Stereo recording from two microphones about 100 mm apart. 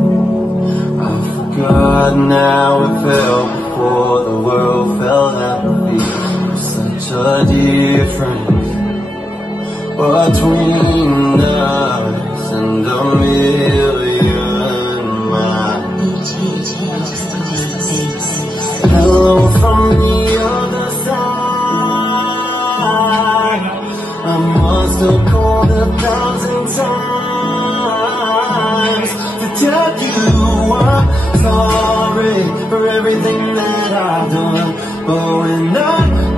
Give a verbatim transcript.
Now it fell before the world fell at my feet. Such a difference between us and a million miles. Hello from the other side. I must have called a thousand times to tell you I'm sorry for everything that I've done, but when I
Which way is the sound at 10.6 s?
50° left (ahead or behind).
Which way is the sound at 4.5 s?
20° left (ahead or behind).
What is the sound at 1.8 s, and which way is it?
Music, 15° left (ahead or behind).